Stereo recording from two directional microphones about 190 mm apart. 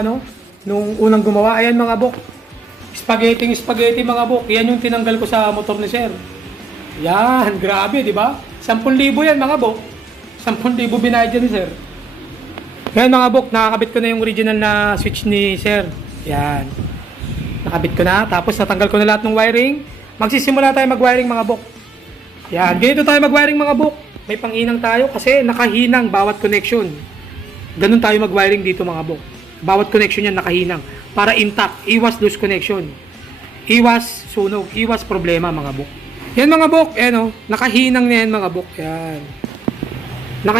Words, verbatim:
ano, nung unang gumawa. Ayan mga bok, spaghetti spaghetti mga bok, yan yung tinanggal ko sa motor ni sir. Yan, grabe, di ba? Sampung libo yan mga bok. Sampung libo binayad yan ni sir. Yan mga bok, nakakabit ko na yung original na switch ni sir. Yan, nakabit ko na, tapos natanggal ko na lahat ng wiring. Magsisimula tayo mag-wiring mga bok. Yan, ganito tayo mag-wiring mga bok. May panginang tayo kasi nakahinang bawat connection. Ganun tayo mag-wiring dito mga bok. Bawat connection yan nakahinang. Para intact. Iwas loose connection. Iwas sunog. Iwas problema mga bok. Yan mga bok. Yan o. Nakahinang na yan mga bok. Yan. Naka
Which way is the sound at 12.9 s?
5° left (ahead or behind).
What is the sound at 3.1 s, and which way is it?
A man's voice, centre (ahead or behind).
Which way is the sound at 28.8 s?
Centre (ahead or behind).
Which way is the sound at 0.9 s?
10° left (ahead or behind).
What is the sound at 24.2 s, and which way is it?
A man's voice, centre (ahead or behind).